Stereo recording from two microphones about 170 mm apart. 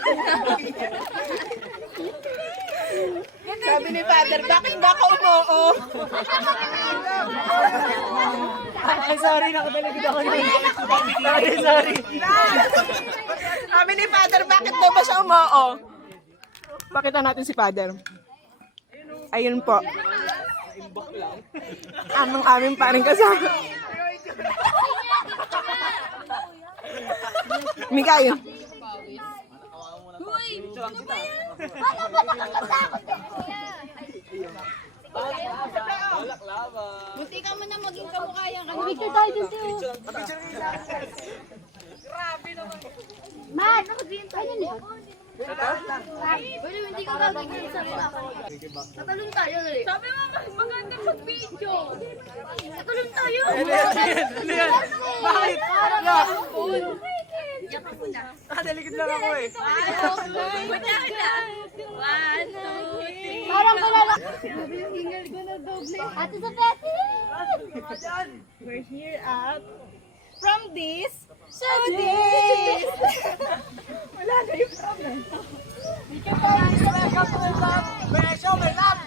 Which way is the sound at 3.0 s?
15° right (ahead or behind).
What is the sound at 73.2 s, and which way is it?
Speech, 60° left (ahead or behind).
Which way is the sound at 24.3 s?
45° left (ahead or behind).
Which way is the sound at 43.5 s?
30° left (ahead or behind).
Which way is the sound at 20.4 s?
40° left (ahead or behind).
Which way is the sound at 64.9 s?
60° left (ahead or behind).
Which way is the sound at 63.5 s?
25° left (ahead or behind).